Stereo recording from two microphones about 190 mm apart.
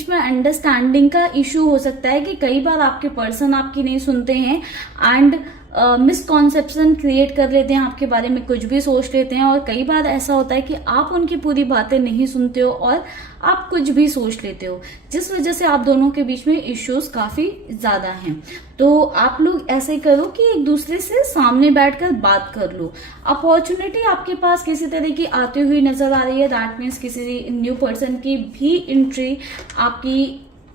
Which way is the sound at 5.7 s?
55° right (ahead or behind).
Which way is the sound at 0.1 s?
55° right (ahead or behind).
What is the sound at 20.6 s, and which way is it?
A woman's voice, 55° right (ahead or behind).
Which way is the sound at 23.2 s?
45° right (ahead or behind).